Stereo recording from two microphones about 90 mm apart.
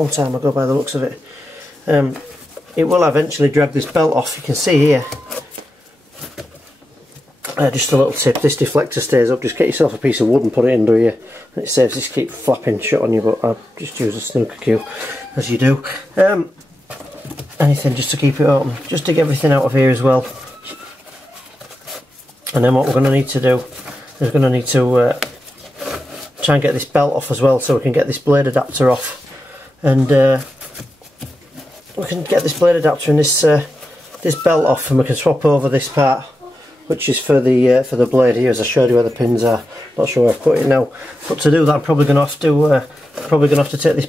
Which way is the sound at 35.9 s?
35° right (ahead or behind).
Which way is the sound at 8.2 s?
25° right (ahead or behind).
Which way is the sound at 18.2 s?
30° right (ahead or behind).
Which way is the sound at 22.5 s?
15° right (ahead or behind).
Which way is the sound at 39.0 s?
40° right (ahead or behind).